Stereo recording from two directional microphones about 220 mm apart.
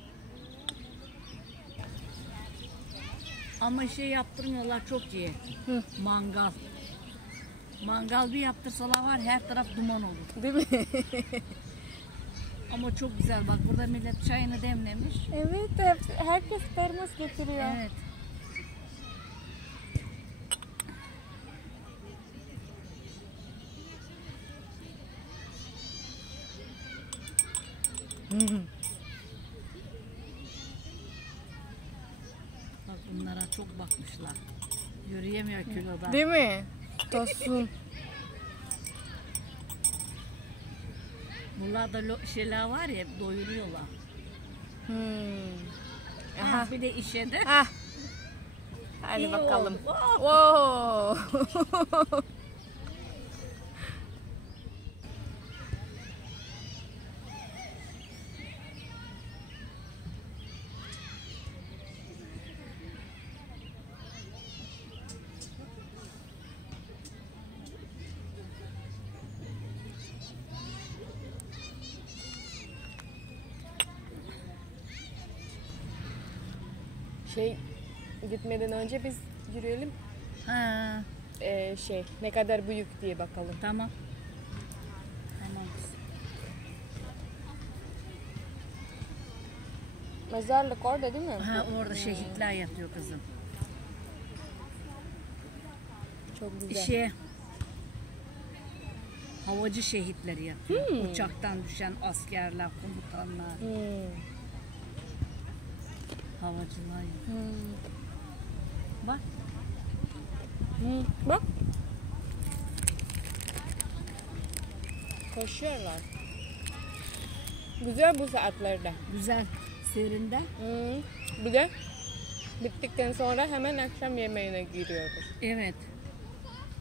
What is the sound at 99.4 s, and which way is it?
Speech, 50° right (ahead or behind).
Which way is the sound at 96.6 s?
50° right (ahead or behind).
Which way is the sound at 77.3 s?
30° right (ahead or behind).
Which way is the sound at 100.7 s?
30° right (ahead or behind).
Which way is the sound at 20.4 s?
40° right (ahead or behind).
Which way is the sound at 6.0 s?
50° right (ahead or behind).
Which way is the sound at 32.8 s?
50° right (ahead or behind).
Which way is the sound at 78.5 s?
35° right (ahead or behind).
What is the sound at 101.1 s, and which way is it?
Speech, 50° right (ahead or behind).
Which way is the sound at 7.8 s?
50° right (ahead or behind).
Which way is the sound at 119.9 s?
50° right (ahead or behind).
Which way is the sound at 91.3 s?
50° right (ahead or behind).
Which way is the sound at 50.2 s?
10° right (ahead or behind).